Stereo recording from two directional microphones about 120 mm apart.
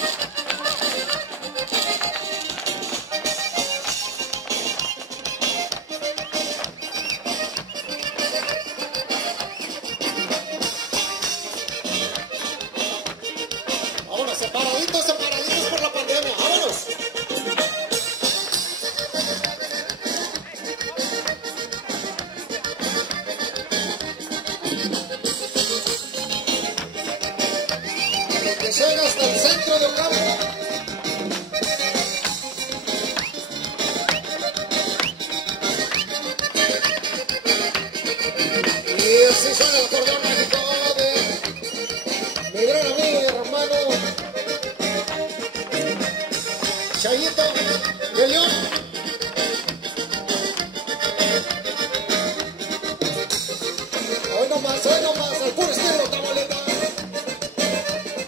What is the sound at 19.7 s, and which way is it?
Music, 35° right (ahead or behind).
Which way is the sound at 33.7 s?
40° right (ahead or behind).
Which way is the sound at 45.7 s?
35° right (ahead or behind).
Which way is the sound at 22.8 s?
40° right (ahead or behind).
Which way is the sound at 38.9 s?
40° right (ahead or behind).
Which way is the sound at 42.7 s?
30° right (ahead or behind).